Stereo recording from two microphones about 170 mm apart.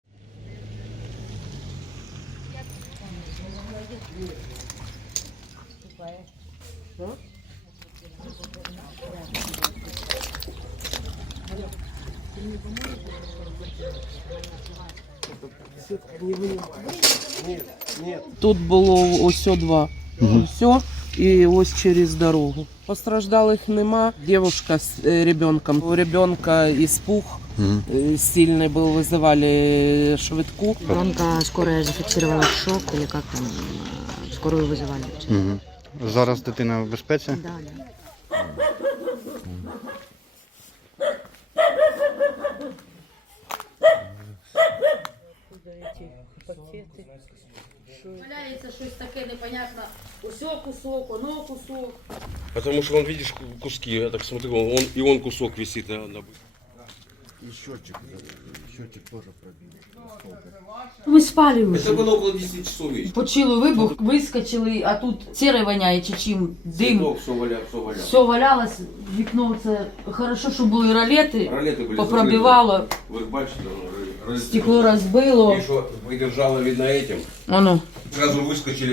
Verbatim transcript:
Тут було ось два. Угу. Все. І ось через дорогу. Постраждалих нема. Девушка з ребенком. У ребенка испуг угу. сильный был, вызывали швидку. Ребенка скорая зафиксировала шок, или как там, скорую вызывали. Угу. Зараз дитина в безпеці? Так, да, да. Валяється щось таке непонятно. Усё кусок, оно кусок. Потому что он, видишь, куски, я так смотрю, он, и он кусок висит. И счетчик, счетчик тоже пробил. Мы спали уже. Это было около десяти часов вечера. Почули вибух, выскочили, а тут сіре воняє, чи чим, дим. Цветок, все, валя, все валялось. Все валялось, вікно це. Хорошо, що були ролети, ролети були попробивало. Ви бачите, ролети. Стекло розбило. І що, видержало, видно, этим. Оно. Сразу выскочили.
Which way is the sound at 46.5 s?
55° right (ahead or behind).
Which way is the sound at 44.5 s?
20° right (ahead or behind).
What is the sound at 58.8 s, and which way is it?
Speech, 70° right (ahead or behind).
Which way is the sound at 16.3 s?
20° left (ahead or behind).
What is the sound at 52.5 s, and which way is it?
Speech, 45° left (ahead or behind).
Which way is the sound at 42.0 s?
5° right (ahead or behind).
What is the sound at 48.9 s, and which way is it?
Speech, 60° right (ahead or behind).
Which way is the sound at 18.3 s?
40° left (ahead or behind).